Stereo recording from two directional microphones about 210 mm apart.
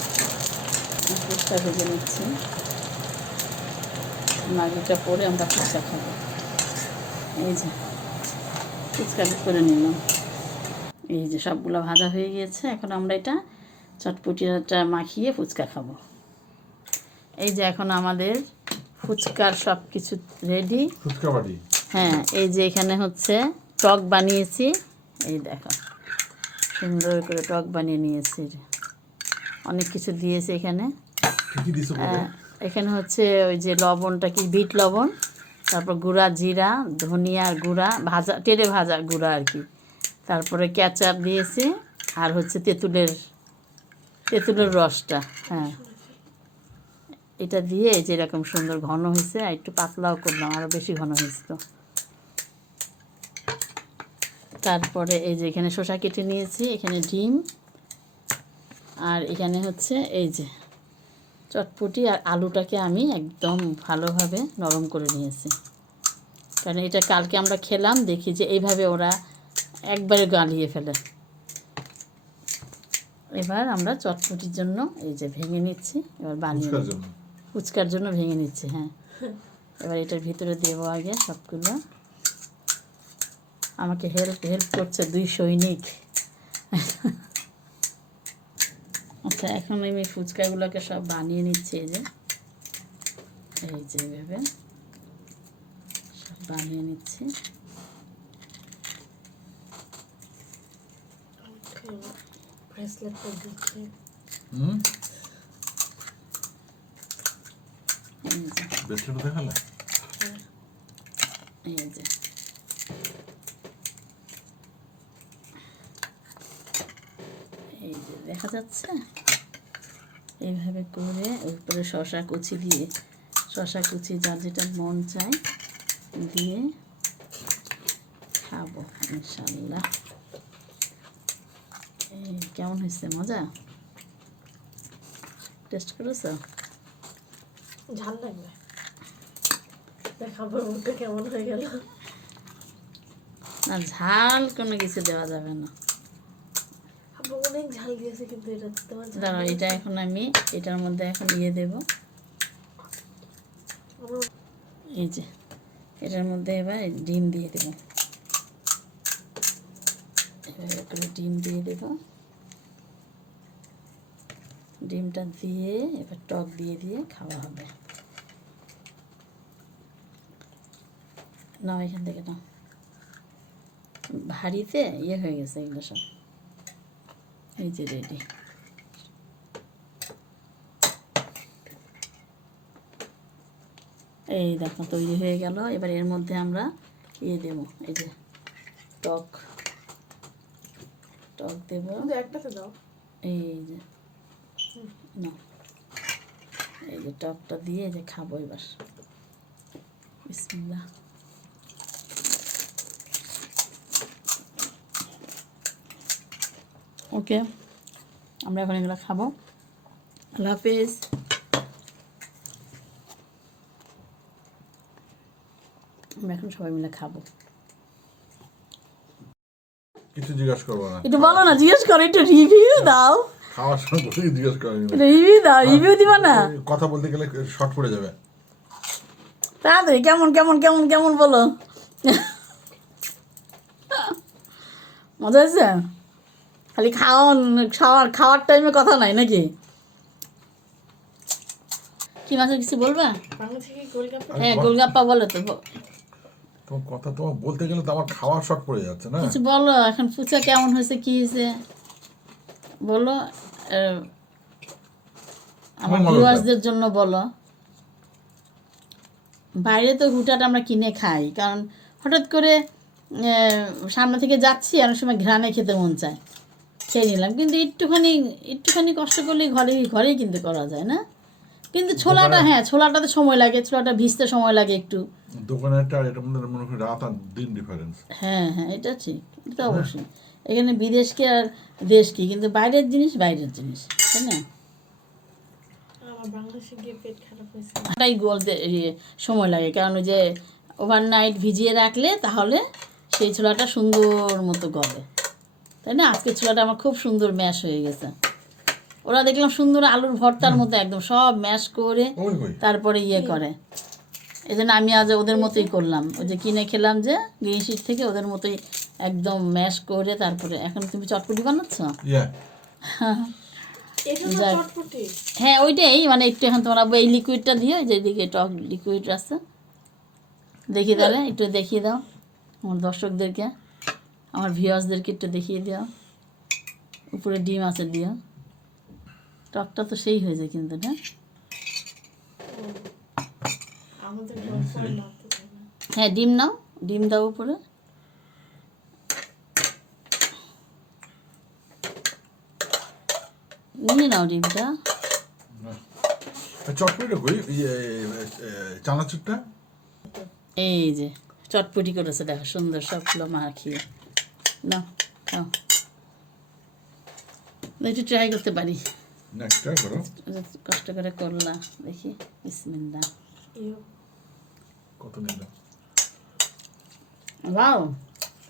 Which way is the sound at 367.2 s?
45° right (ahead or behind).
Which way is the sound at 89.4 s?
30° right (ahead or behind).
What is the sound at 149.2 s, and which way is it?
Speech, 50° right (ahead or behind).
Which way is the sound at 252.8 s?
20° right (ahead or behind).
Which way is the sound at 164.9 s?
50° right (ahead or behind).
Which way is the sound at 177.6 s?
40° right (ahead or behind).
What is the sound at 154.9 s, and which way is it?
Speech, 35° right (ahead or behind).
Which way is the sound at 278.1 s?
20° right (ahead or behind).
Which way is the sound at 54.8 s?
5° right (ahead or behind).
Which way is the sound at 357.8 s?
35° right (ahead or behind).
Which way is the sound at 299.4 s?
25° right (ahead or behind).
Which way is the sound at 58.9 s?
20° right (ahead or behind).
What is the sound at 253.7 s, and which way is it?
A woman's voice, 20° right (ahead or behind).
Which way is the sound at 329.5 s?
20° right (ahead or behind).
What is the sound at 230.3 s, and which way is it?
A woman's voice, 15° right (ahead or behind).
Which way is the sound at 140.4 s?
15° right (ahead or behind).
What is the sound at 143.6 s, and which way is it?
Speech, 50° right (ahead or behind).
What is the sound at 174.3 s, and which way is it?
A woman's voice, 50° right (ahead or behind).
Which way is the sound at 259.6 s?
20° right (ahead or behind).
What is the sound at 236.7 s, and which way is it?
Speech, 15° right (ahead or behind).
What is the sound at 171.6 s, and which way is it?
A woman's voice, 50° right (ahead or behind).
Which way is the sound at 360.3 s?
45° right (ahead or behind).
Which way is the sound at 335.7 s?
25° right (ahead or behind).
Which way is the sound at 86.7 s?
15° right (ahead or behind).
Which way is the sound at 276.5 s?
Centre (ahead or behind).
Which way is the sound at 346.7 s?
10° right (ahead or behind).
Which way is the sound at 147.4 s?
15° right (ahead or behind).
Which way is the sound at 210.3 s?
45° right (ahead or behind).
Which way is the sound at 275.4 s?
5° right (ahead or behind).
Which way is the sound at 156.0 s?
50° right (ahead or behind).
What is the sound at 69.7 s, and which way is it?
Speech, 20° right (ahead or behind).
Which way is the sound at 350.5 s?
30° right (ahead or behind).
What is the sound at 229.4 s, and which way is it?
Speech, 10° right (ahead or behind).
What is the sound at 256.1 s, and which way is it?
A woman's voice, 20° right (ahead or behind).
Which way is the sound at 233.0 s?
15° right (ahead or behind).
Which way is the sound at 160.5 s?
55° right (ahead or behind).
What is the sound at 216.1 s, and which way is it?
Speech, 15° right (ahead or behind).